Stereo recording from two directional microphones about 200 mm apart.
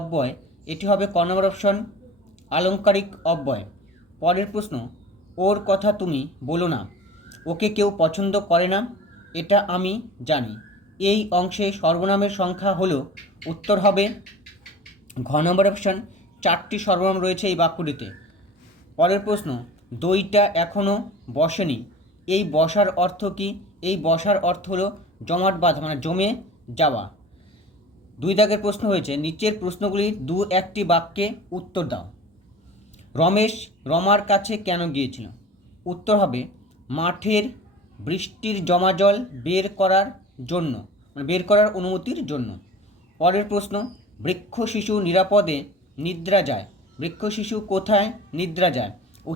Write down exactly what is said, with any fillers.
অব্যয়, এটি হবে ক নম্বর অপশন আলংকারিক অব্যয়। পরের প্রশ্ন, ওর কথা তুমি বলো না, ওকে কেউ পছন্দ করে না, এটা আমি জানি। এই অংশে সর্বনামের সংখ্যা হলো, উত্তর হবে ঘ নম্বর অপশন চারটি সর্বনাম রয়েছে এই বাক্যটিতে। পরের প্রশ্ন, দইটা এখনও বসেনি, এই বসার অর্থ কি? এই বসার অর্থ হলো জমাট বাঁধা, মানে জমে যাওয়া। দুই দাগের প্রশ্ন হয়েছে, নিচের প্রশ্নগুলির দু একটি বাক্যে উত্তর দাও। রমেশ রমার কাছে কেন গিয়েছিল? উত্তর হবে মাঠের বৃষ্টির জমা জল বের করার জন্য, মানে বের করার অনুমতির জন্য। পরের প্রশ্ন, বৃক্ষ শিশু নিরাপদে নিদ্রা যায়, বৃক্ষ শিশু কোথায় নিদ্রা যায়?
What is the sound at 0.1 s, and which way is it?
Speech, 35° left (ahead or behind).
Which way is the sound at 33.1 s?
35° left (ahead or behind).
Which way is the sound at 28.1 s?
30° left (ahead or behind).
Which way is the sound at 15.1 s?
35° left (ahead or behind).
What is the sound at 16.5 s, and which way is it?
Speech, 35° left (ahead or behind).